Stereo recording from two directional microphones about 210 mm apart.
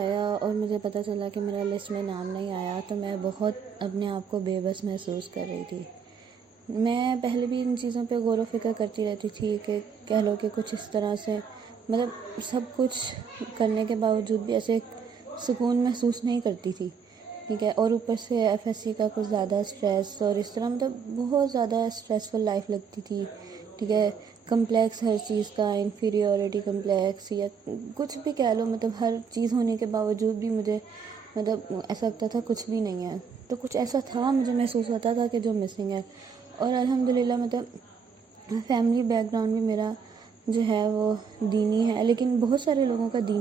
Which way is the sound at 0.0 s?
20° right (ahead or behind).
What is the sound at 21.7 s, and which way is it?
A woman's voice, 20° right (ahead or behind).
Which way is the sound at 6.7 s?
20° right (ahead or behind).